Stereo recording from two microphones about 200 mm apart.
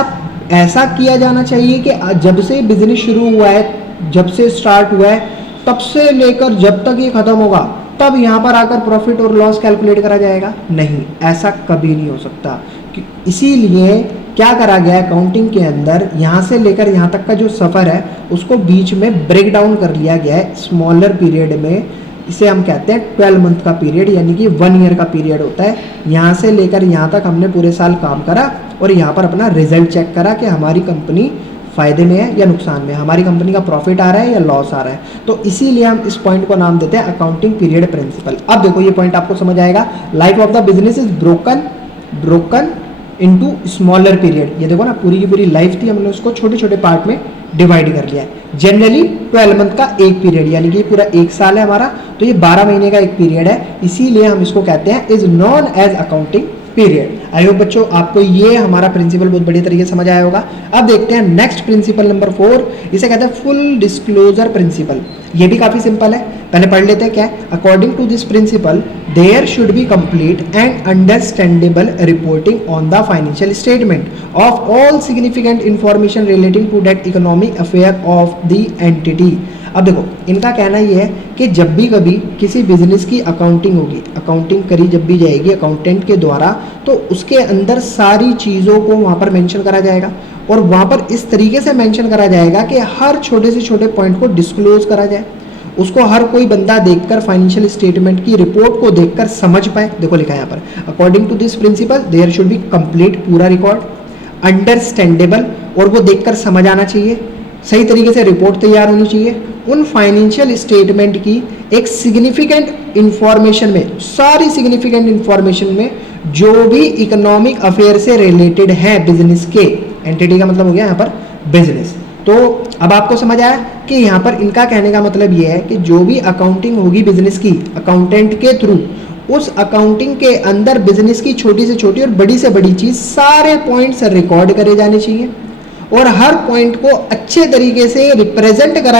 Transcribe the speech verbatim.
ऐसा किया जाना चाहिए कि जब से बिजनेस शुरू हुआ है, जब से स्टार्ट हुआ है, तब से लेकर जब तक ये ख़त्म होगा तब यहाँ पर आकर प्रॉफिट और लॉस कैलकुलेट करा जाएगा? नहीं, ऐसा कभी नहीं हो सकता। इसीलिए क्या करा गया है अकाउंटिंग के अंदर, यहाँ से लेकर यहाँ तक का जो सफ़र है उसको बीच में ब्रेक डाउन कर लिया गया है स्मॉलर पीरियड में। इसे हम कहते हैं ट्वेल्व मंथ का पीरियड, यानी कि वन ईयर का पीरियड होता है। यहाँ से लेकर यहाँ तक हमने पूरे साल काम करा और यहाँ पर अपना रिजल्ट चेक करा कि हमारी कंपनी फ़ायदे में है या नुकसान में, हमारी कंपनी का प्रॉफिट आ रहा है या लॉस आ रहा है। तो इसीलिए हम इस पॉइंट को नाम देते हैं अकाउंटिंग पीरियड प्रिंसिपल। अब देखो ये पॉइंट आपको समझ आएगा। Life of the business is broken broken into smaller period. ये देखो ना, पूरी की पूरी लाइफ थी, हमने उसको छोटे छोटे पार्ट में डिवाइड कर लिया है। जनरली ट्वेल्व मंथ का एक पीरियड, यानी कि पूरा एक साल है हमारा, तो ये बारह महीने का एक पीरियड है, इसीलिए हम इसको कहते हैं is known as accounting period. I hope बच्चों आपको ये हमारा प्रिंसिपल बहुत बढ़िया तरीके से समझ आया होगा। अब देखते हैं नेक्स्ट प्रिंसिपल नंबर फोर, इसे कहते हैं फुल डिस्क्लोजर प्रिंसिपल। ये भी काफी सिंपल है, पहले पढ़ लेते हैं क्या है। According to this principle there should be complete and understandable reporting on the financial statement of all significant information relating to that economic affair of the entity. अब देखो इनका कहना ये है कि जब भी कभी किसी बिजनेस की अकाउंटिंग होगी, अकाउंटिंग करी जब भी जाएगी अकाउंटेंट के द्वारा, तो उसके अंदर सारी चीज़ों को वहाँ पर मेंशन करा जाएगा और वहाँ पर इस तरीके से मेंशन करा जाएगा कि हर छोटे से छोटे पॉइंट को डिस्क्लोज करा जाए, उसको हर कोई बंदा देखकर फाइनेंशियल स्टेटमेंट की रिपोर्ट को देखकर समझ पाए। देखो लिखा है यहाँ पर according to this principle there should be complete, पूरा रिकॉर्ड, अंडरस्टैंडेबल, और वो देखकर समझ आना चाहिए, सही तरीके से रिपोर्ट तैयार होनी चाहिए। उन फाइनेंशियल स्टेटमेंट की एक सिग्निफिकेंट इंफॉर्मेशन में, सारी सिग्निफिकेंट इंफॉर्मेशन में जो भी इकोनॉमिक अफेयर से रिलेटेड है बिजनेस के, एंटिटी का मतलब हो गया यहाँ पर बिजनेस। तो अब आपको समझ आया कि यहाँ पर इनका कहने का मतलब ये है कि जो भी अकाउंटिंग होगी बिजनेस की अकाउंटेंट के थ्रू, उस अकाउंटिंग के अंदर बिजनेस की छोटी से छोटी और बड़ी से बड़ी चीज सारे पॉइंट्स रिकॉर्ड करे जाने चाहिए और हर पॉइंट को अच्छे तरीके से रिप्रेजेंट कराया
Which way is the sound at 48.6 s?
25° left (ahead or behind).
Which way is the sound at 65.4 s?
35° left (ahead or behind).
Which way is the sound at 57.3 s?
35° left (ahead or behind).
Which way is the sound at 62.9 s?
30° left (ahead or behind).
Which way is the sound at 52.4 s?
25° left (ahead or behind).